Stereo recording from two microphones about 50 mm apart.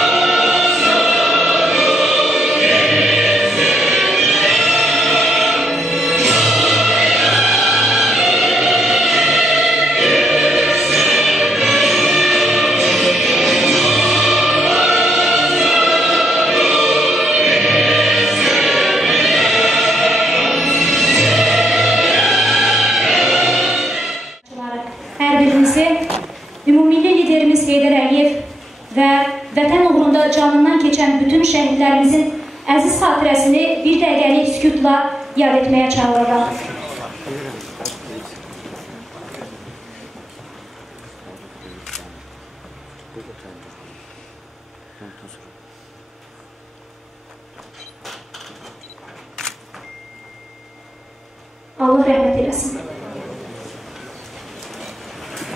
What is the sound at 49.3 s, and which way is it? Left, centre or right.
Vehicle, centre.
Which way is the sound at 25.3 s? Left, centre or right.
Centre.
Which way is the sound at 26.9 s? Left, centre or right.
Right.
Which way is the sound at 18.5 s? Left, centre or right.
Centre.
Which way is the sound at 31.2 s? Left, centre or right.
Centre.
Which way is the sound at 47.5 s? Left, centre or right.
Centre.